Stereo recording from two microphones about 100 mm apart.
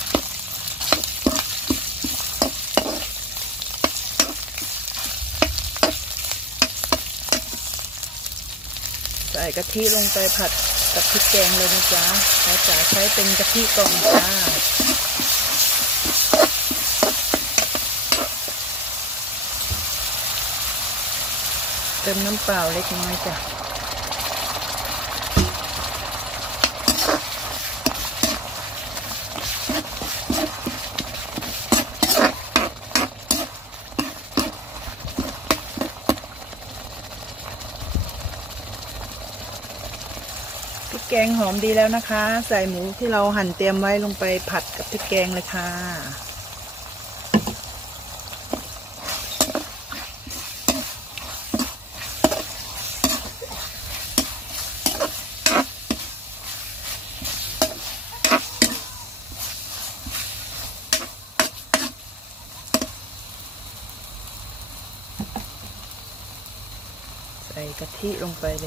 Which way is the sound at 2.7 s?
20° right (ahead or behind).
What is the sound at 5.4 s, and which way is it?
Stir, 10° right (ahead or behind).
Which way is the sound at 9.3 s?
5° right (ahead or behind).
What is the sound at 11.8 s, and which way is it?
Speech, 20° right (ahead or behind).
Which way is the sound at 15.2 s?
10° right (ahead or behind).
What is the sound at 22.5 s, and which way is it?
Speech, 5° left (ahead or behind).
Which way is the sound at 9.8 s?
30° right (ahead or behind).